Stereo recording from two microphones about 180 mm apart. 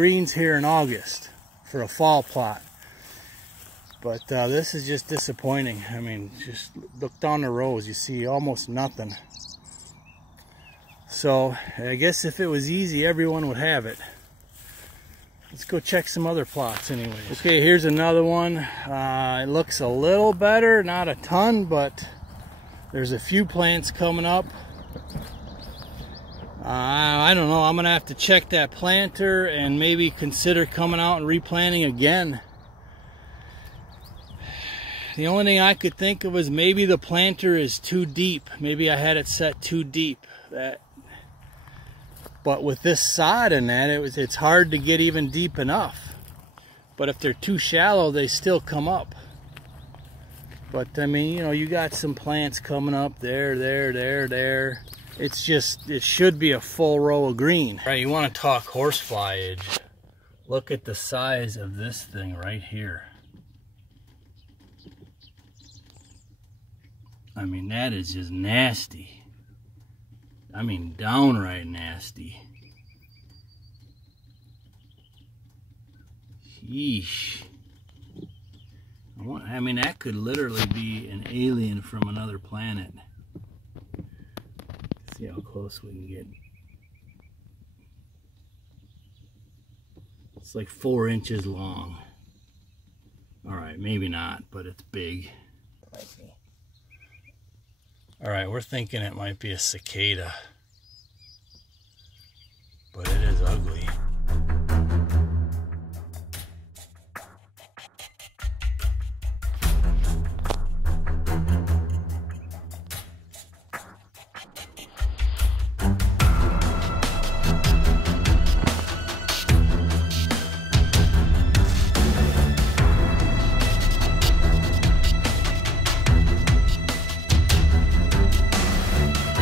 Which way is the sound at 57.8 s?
5° left (ahead or behind).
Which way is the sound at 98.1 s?
Centre (ahead or behind).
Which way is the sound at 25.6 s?
10° right (ahead or behind).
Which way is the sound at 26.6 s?
25° right (ahead or behind).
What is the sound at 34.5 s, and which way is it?
Speech, 30° right (ahead or behind).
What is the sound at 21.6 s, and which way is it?
Speech, 20° right (ahead or behind).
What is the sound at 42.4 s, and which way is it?
Speech, 25° right (ahead or behind).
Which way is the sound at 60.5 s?
10° right (ahead or behind).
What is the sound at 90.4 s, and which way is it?
Speech, 10° right (ahead or behind).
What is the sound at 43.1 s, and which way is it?
Speech, 20° right (ahead or behind).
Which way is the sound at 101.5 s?
Centre (ahead or behind).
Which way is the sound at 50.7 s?
20° right (ahead or behind).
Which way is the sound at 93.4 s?
10° right (ahead or behind).